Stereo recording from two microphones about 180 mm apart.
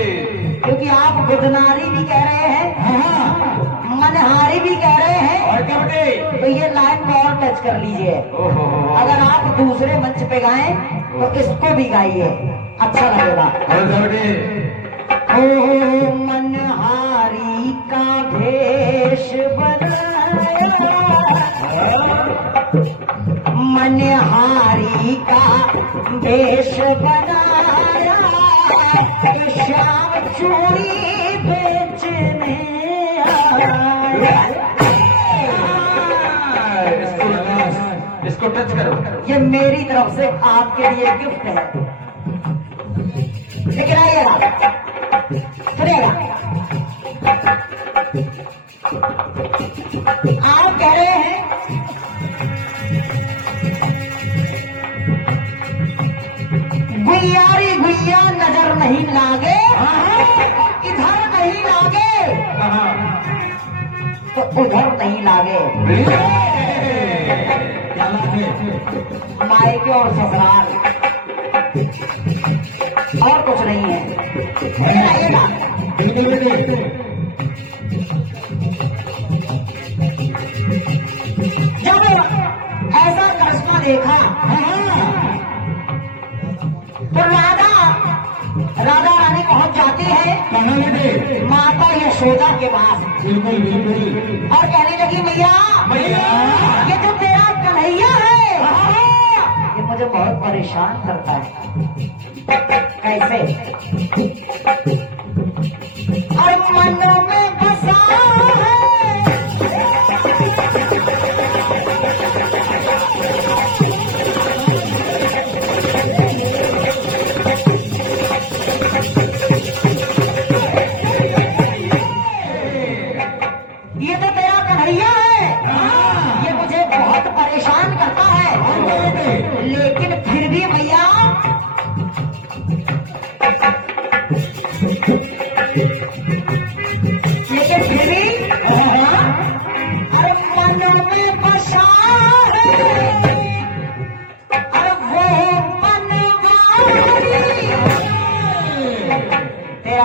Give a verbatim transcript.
क्योंकि आप गुदनारी भी कह रहे हैं, हाँ, मनहारी भी कह रहे हैं, और क्या बेटे? तो ये लाइन को और टच कर लीजिए। अगर आप दूसरे मंच पे गाएं तो इसको भी गाइए, अच्छा लगेगा। ओ मनहारी का भेष मनहारी का भेष बनाया, श्याम चूड़ी बेचने आया। इसको, इसको टच करो। ये मेरी तरफ से आपके लिए गिफ्ट है। लेकिन आइएगा, आप कह रहे हैं गुइयारी गुइया नजर नहीं लागे, इधर नहीं लागे तो उधर नहीं लागे। मायके और ससुराल, और कुछ नहीं है। जब ऐसा करिश्मा देखा तो राधा राधा रानी पहुंच जाती है माता यशोदा के पास, बिल्कुल बिल्कुल, और कहने लगी मैया मैया ये जो तेरा कन्हैया है ये मुझे बहुत परेशान करता है। कैसे? और मन में बसा है ये तो तेरा कन्हैया है, ये मुझे बहुत परेशान करता है। लेकिन फिर भी भैया लेकिन फिर भी अरे मन में बसा है, अरे वो मनवारी तेरा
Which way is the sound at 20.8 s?
50° left (ahead or behind).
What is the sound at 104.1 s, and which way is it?
Speech, 45° left (ahead or behind).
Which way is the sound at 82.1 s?
45° left (ahead or behind).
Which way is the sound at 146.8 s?
50° left (ahead or behind).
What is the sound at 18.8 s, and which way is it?
Music, 45° left (ahead or behind).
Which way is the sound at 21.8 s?
45° left (ahead or behind).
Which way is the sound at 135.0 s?
45° left (ahead or behind).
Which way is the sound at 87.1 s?
45° left (ahead or behind).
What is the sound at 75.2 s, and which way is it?
Music, 45° left (ahead or behind).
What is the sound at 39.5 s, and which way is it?
Speech, 45° left (ahead or behind).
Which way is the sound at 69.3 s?
45° left (ahead or behind).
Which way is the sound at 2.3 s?
45° left (ahead or behind).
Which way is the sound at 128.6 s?
45° left (ahead or behind).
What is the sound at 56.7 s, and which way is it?
Music, 45° left (ahead or behind).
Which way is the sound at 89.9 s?
45° left (ahead or behind).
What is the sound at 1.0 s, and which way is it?
Speech, 45° left (ahead or behind).